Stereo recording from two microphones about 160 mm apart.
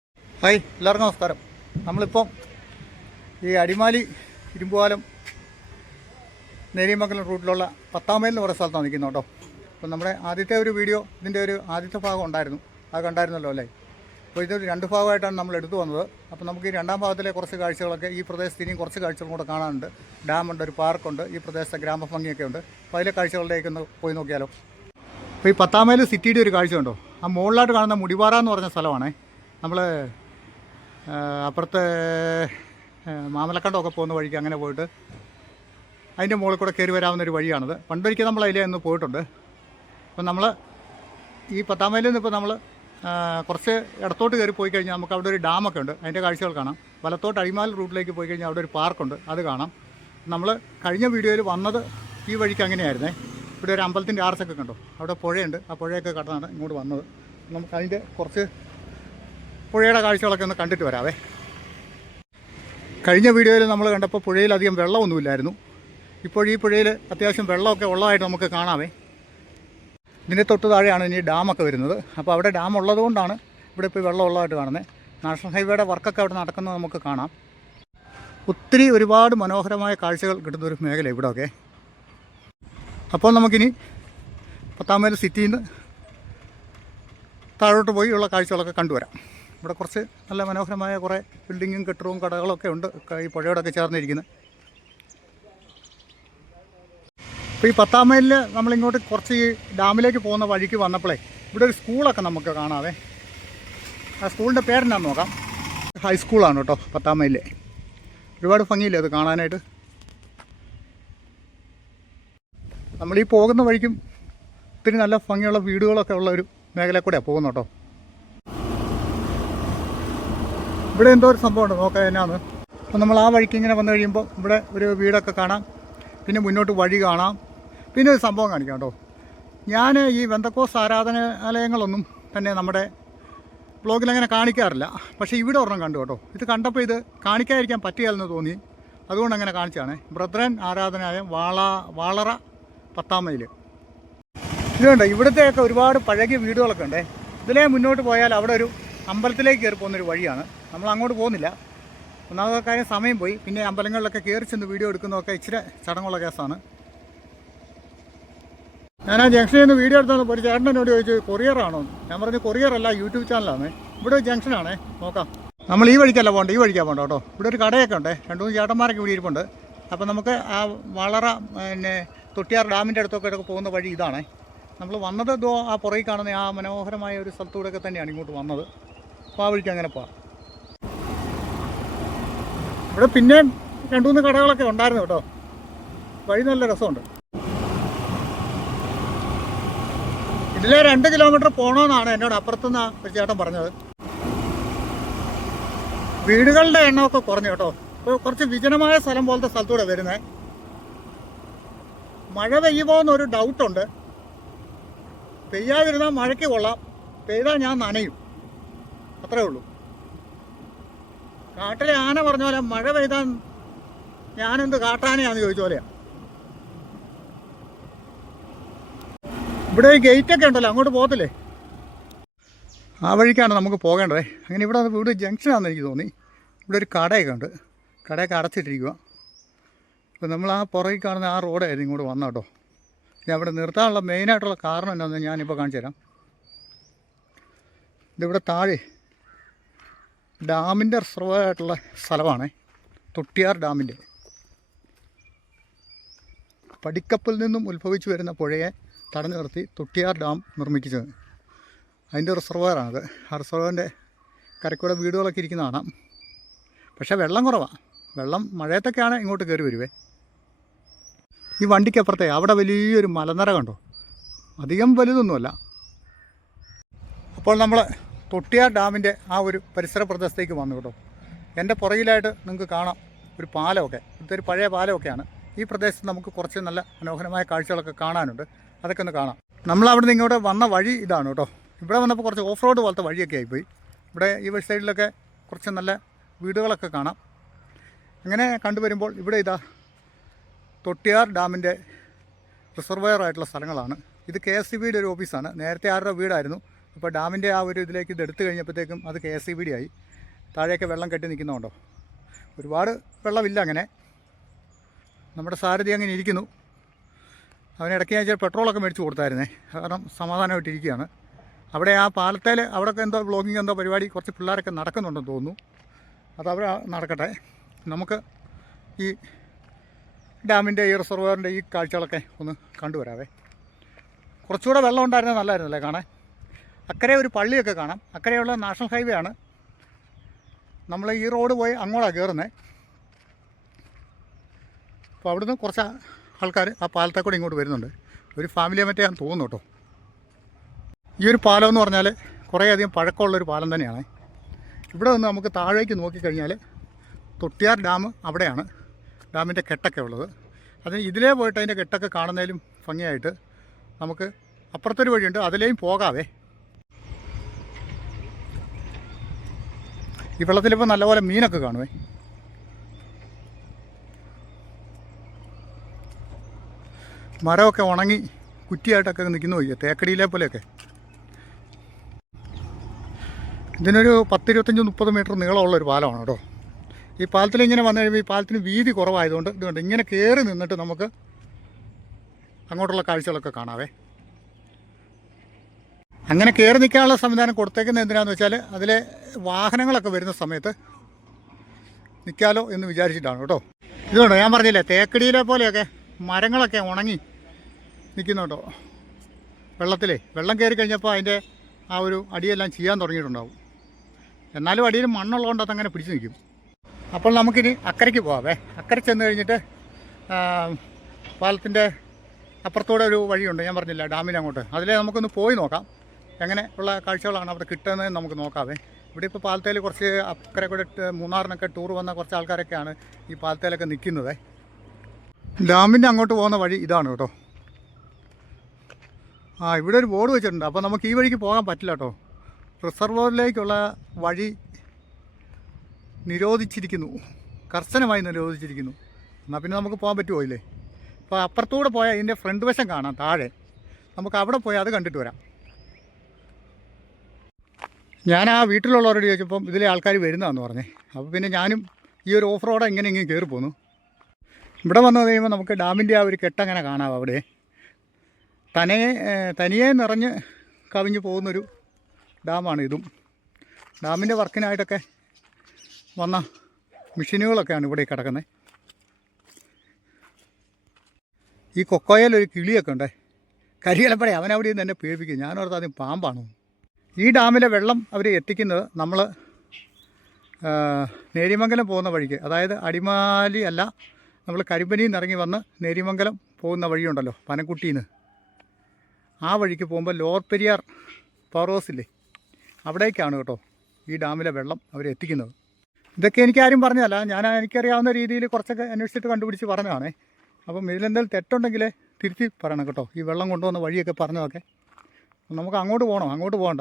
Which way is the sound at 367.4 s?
20° left (ahead or behind).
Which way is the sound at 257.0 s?
10° left (ahead or behind).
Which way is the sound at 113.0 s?
Centre (ahead or behind).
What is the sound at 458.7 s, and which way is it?
Speech, 10° left (ahead or behind).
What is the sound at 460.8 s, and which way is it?
Speech, 10° left (ahead or behind).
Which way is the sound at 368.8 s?
15° left (ahead or behind).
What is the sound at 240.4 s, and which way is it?
Speech, 25° left (ahead or behind).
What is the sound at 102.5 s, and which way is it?
Speech, 20° left (ahead or behind).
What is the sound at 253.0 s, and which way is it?
A man's voice, 20° left (ahead or behind).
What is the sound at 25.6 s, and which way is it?
A man's voice, 5° left (ahead or behind).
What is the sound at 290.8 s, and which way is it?
A man's voice, 15° left (ahead or behind).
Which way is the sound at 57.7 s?
15° right (ahead or behind).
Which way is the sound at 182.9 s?
Centre (ahead or behind).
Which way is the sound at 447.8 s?
Centre (ahead or behind).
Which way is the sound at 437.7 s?
5° left (ahead or behind).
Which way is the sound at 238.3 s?
20° left (ahead or behind).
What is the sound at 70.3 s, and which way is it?
Speech, 5° left (ahead or behind).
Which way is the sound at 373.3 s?
10° left (ahead or behind).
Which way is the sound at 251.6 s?
15° left (ahead or behind).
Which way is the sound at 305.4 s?
10° left (ahead or behind).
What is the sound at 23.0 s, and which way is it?
Speech, 15° left (ahead or behind).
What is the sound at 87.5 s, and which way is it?
Speech, 5° left (ahead or behind).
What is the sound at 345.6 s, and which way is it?
Speech, 30° left (ahead or behind).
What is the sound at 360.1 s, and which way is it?
Speech, 15° left (ahead or behind).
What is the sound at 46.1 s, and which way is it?
Speech, 5° left (ahead or behind).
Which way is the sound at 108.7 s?
Centre (ahead or behind).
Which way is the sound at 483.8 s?
10° left (ahead or behind).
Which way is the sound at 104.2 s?
Centre (ahead or behind).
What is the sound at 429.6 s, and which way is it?
Speech, 5° left (ahead or behind).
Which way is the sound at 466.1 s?
10° left (ahead or behind).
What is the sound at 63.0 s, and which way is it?
Speech, 5° left (ahead or behind).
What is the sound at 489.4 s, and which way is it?
Speech, 10° left (ahead or behind).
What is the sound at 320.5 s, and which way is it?
A man's voice, 10° left (ahead or behind).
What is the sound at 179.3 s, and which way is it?
A man's voice, 5° left (ahead or behind).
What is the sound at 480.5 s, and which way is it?
Speech, 10° left (ahead or behind).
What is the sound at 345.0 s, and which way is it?
Speech, 30° left (ahead or behind).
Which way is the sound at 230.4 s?
15° left (ahead or behind).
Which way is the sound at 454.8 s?
15° left (ahead or behind).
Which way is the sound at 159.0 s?
10° left (ahead or behind).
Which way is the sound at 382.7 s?
5° left (ahead or behind).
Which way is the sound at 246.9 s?
20° left (ahead or behind).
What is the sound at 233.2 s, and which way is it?
Speech, 10° left (ahead or behind).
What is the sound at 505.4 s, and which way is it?
Speech, 15° left (ahead or behind).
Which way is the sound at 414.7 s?
10° left (ahead or behind).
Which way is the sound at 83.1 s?
5° left (ahead or behind).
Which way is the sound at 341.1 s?
10° left (ahead or behind).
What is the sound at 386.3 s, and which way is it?
Speech, 10° left (ahead or behind).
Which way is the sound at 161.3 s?
10° left (ahead or behind).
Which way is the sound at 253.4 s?
20° left (ahead or behind).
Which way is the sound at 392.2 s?
15° left (ahead or behind).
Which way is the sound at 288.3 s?
20° left (ahead or behind).